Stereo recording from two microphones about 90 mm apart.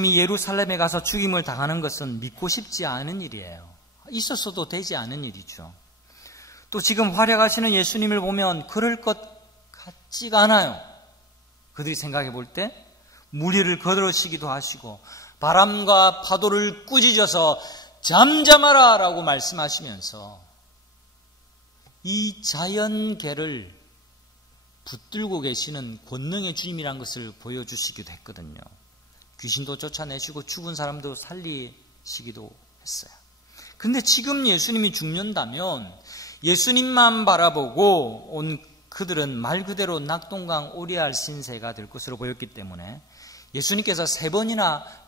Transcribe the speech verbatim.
예루살렘에 가서 죽임을 당하는 것은 믿고 싶지 않은 일이에요. 있었어도 되지 않은 일이죠. 또 지금 활약하시는 예수님을 보면 그럴 것 같지가 않아요. 그들이 생각해 볼 때 무리를 거두시기도 하시고 바람과 파도를 꾸짖어서 잠잠하라 라고 말씀하시면서 이 자연계를 붙들고 계시는 권능의 주님이란 것을 보여주시기도 했거든요. 귀신도 쫓아내시고 죽은 사람도 살리시기도 했어요. 그런데 지금 예수님이 죽는다면 예수님만 바라보고 온 그들은 말 그대로 낙동강 오리알 신세가 될 것으로 보였기 때문에 예수님께서 세 번이나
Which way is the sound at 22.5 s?
45° left (ahead or behind).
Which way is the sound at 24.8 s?
55° left (ahead or behind).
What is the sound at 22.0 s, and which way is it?
A man's voice, 40° left (ahead or behind).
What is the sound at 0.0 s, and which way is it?
A man's voice, 35° left (ahead or behind).